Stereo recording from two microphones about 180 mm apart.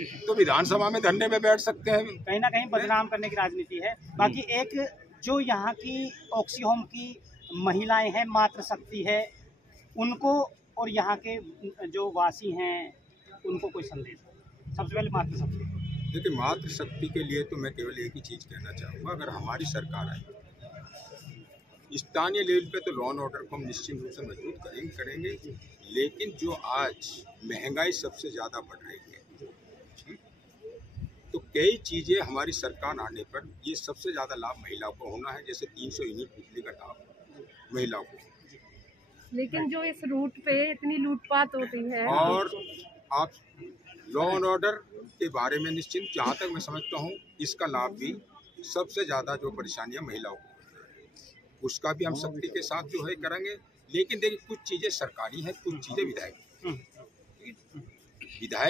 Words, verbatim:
तो विधानसभा में धरने पे बैठ सकते हैं। कहीं ना कहीं बदनाम करने की राजनीति है। बाकी एक जो यहाँ की ऑक्सी होम की महिलाएं हैं, मातृशक्ति है, उनको और यहाँ के जो वासी हैं उनको कोई संदेश? सबसे पहले मातृशक्ति। देखिए, मातृशक्ति के लिए तो मैं केवल एक ही चीज़ कहना चाहूँगा, अगर हमारी सरकार आई स्थानीय लेवल पे तो लॉ एंड ऑर्डर को हम निश्चित रूप से मजबूत करेंगे करेंगे लेकिन जो आज महंगाई सबसे ज़्यादा बढ़ रही है, तो कई चीज़ें हमारी सरकार आने पर ये सबसे ज़्यादा लाभ महिलाओं को होना है। जैसे तीन सौ यूनिट बिजली का लाभ महिलाओं को, लेकिन जो इस रूट पे इतनी लूटपाट होती है। और आप लॉ एंड ऑर्डर के बारे में निश्चिंत, जहाँ तक मैं समझता हूँ इसका लाभ भी सबसे ज़्यादा जो परेशानियाँ महिलाओं को, उसका भी हम सख्ती के साथ जो है करेंगे। लेकिन देखिए, कुछ चीज़ें सरकारी हैं, कुछ चीज़ें विधायक विधायक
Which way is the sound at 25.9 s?
Centre (ahead or behind).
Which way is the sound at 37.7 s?
5° right (ahead or behind).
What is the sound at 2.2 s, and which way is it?
A man's voice, 15° left (ahead or behind).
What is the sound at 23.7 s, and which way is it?
Speech, 25° right (ahead or behind).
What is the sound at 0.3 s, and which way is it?
A man's voice, 10° right (ahead or behind).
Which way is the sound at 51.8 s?
Centre (ahead or behind).